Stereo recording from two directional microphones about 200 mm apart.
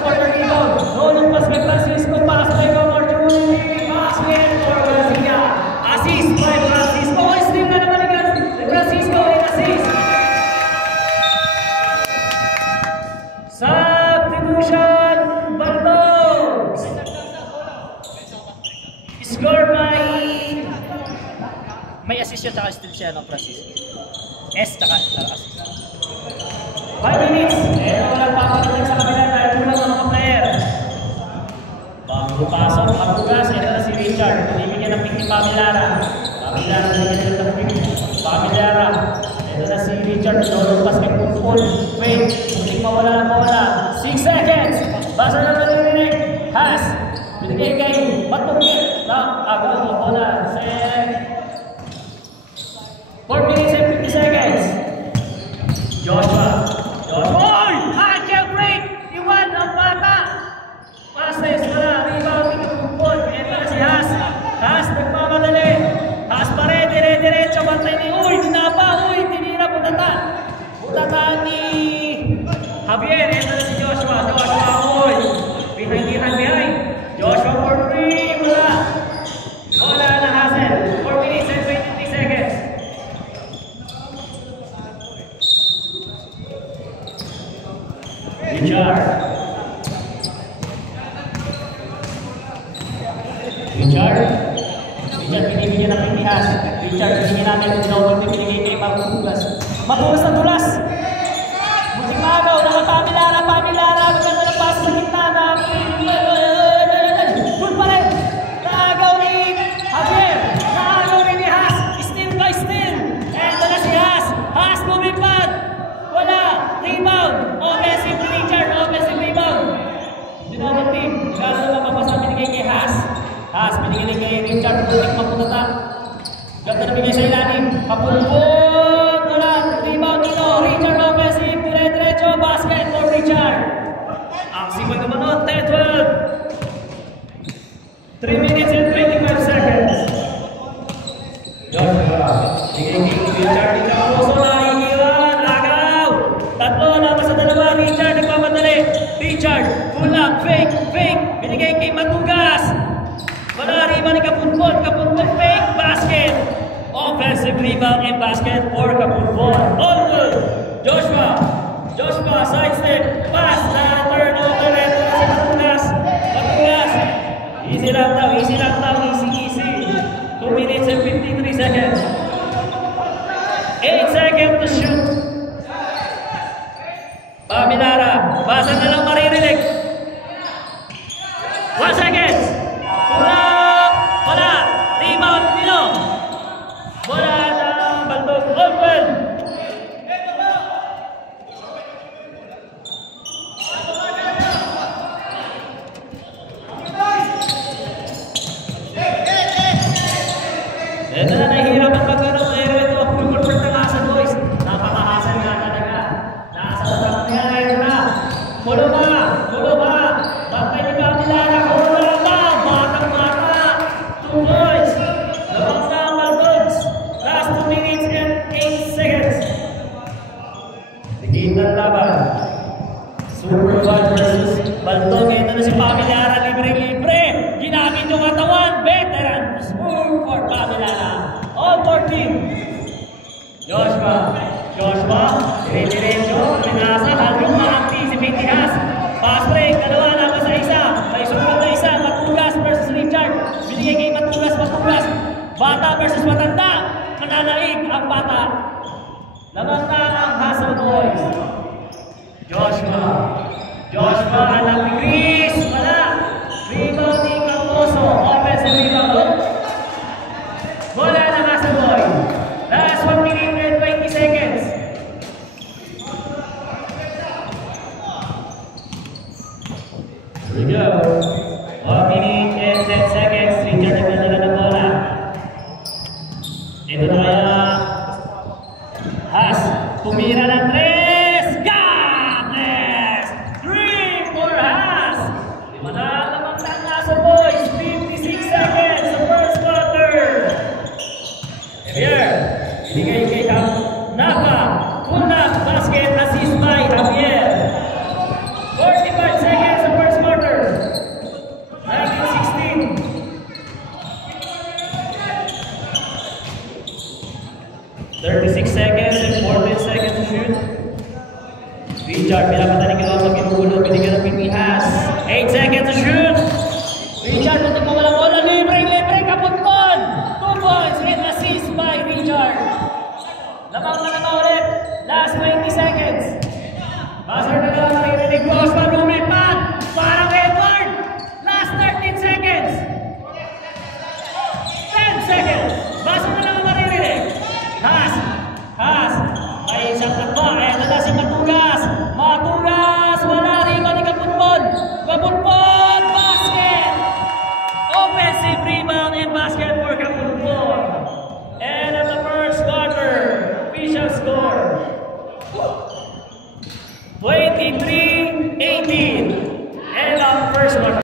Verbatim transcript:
No lumpas kay Francisco, pass by Marjorie, pass again for Garcia, assist by Francisco, steal na naman ni Francisco and assist. Substitution, Baldogs. Score by may assist siya, tsaka steal siya ng Francisco. S, tsaka assist. five minutes. Ito lang papakita sa kabila dahil kulang ang mga player. Bago pasok, magbugas. Ito na si Richard. Binibigyan ng pick ni Pamilara. Pamilara, binibigyan ng pick. Pamilara. Ito na si Richard. Lulupas kay Punpun. Wait. Hindi mawala na mawala. six seconds. Basa na malirinig. Has. Binigay kay Matugit. Agaw ang bola. Set. four minutes and fifty seconds. Joshua. Oy! I can't break! Iwan ang bata! Passes na! Rebound ito Punpun. Ito na si Has. Has nagmamadali. Has pa rin. Dire-diretso. Bantay ni Uy! Tinapa! Uy! Tinira. Butata! Butata ni Javier. Ito na si Joshua. Joshua. Uy! Behind, behind, behind. Joshua for three. Wala. Wala na Hazel. four minutes and twenty seconds. Richard. Richard. Richard binibigyan ng Pinihas. Richard binibigyan namin ng double team binigay kay Magbugas. Magbugas na tulas. Muting magaw. Nakapamilara. Pamilara. Maganda na pass sa gitna na. Good pa rin. Naagaw ni Javier. Naagaw ni Has. Still by still. Ito na si Has. Has lumipad. Wala. Rebound. Offensive Richard. Offensive rebound. Double team. Gano'n naman papasa binigay kay Has. Has binigay kay Richard. Putik mapunata. Ganda na bigay sa ilalim. Kapulpun. Wala. Rebound dito. Richard offensive. Dire-diretso. Basket for Richard. Ang sipag naman nun. ten twelve. three minutes and twenty-five seconds. Joshua. Bigay kay Richard. Dito ang puso na. Iiwan. Agaw. Tatlo na sa dalawa. Richard nagpapadali. Richard. Pull up. Fake. Fake. Binigay kay Matugas. Wala riba ni Kapulpun. Kapulpun fake. Basket. Offensive rebound and basket for Kapulpun. All good. Joshua. Joshua. Side step. Pass. Na turn over. Ito na si Matugas. Matugas. Easy lang daw. Easy lang daw. Easy easy. two minutes and fifty-three seconds. eight seconds to shoot. Pamilara. Basa na lang maririnig. one second. Wala. Wala. Rebound nilo. Wala na. Baldog. Open. Ito na, nahihirapan magkaroon ng airway to. Full court pertangasan, boys. Napakahasan nga talaga. Nasa tatap niya, ito na. Pulo ba? Pulo ba? Bantay ni Pamilara. Pulo ba? Batang-bata. Two boys. Labang na ang Maldogs. Last two minutes and eight seconds. Bigyan ng laban. Super one versus Baldog. Ito na si Pamilara. Libre-libre. Ginamit yung katawan. Veteran. Full court Pamilara. All fourteen. Joshua. Joshua. Dire-diretso. Pinasa. Halong na-anticipate ni Has. Pass break. Dalawa naman sa isa. May sumunod na isa. Matugas versus Richard. Binigay kay Matugas. Matugas. Bata versus matanda. Mananaig ang bata. Lamang na ang Hassel Boys. Joshua. Joshua. Anak ni Chris. Wala. Rebound ni Camposo. Offensive rebound. Bola ng Hassel Boys. Last one minute and twenty seconds. Here we go. one minute and ten seconds. Richard nagdadala ng bola. Ito na kaya Has. Tumira ng tres. Godless! Three for Has. Manalamang ng Hassel Boys. fifty-six seconds. The first quarter. Here. Binigay kay Naka. Punak. Basket. Assist by Javier. forty-five seconds. The first quarter. nineteen sixteen. thirty-six seconds and fourteen seconds to shoot. Richard, pinapatanig ka lang mag-inulo. Binigyan ng P T Has. eight seconds to shoot. Richard, puntik mo walang bola. Libre, libre, kaputpon. two points and assist by Richard. Lamang na naman ulit. Last twenty seconds. Passer na lang nakikinig. Osman lumipad. Parang Edward. Last thirteen seconds. ten seconds. Passer na lang maririnig. Has. Has. Ay isang takba. Ayan na si Matugas. Matugas. Wala rin ni Kaputpon. Kaputpon. Basket. Offensive rebound and basket for Kaputpon. And at the first quarter, official score. twenty-three eighteen. And ang first quarter.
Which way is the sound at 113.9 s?
35° right (ahead or behind).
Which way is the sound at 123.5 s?
25° right (ahead or behind).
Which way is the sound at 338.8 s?
30° right (ahead or behind).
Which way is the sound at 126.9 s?
25° right (ahead or behind).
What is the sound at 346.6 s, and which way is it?
Basketball bounce, 25° right (ahead or behind).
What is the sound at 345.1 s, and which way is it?
Female singing, 30° right (ahead or behind).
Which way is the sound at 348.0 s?
10° right (ahead or behind).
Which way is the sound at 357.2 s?
40° right (ahead or behind).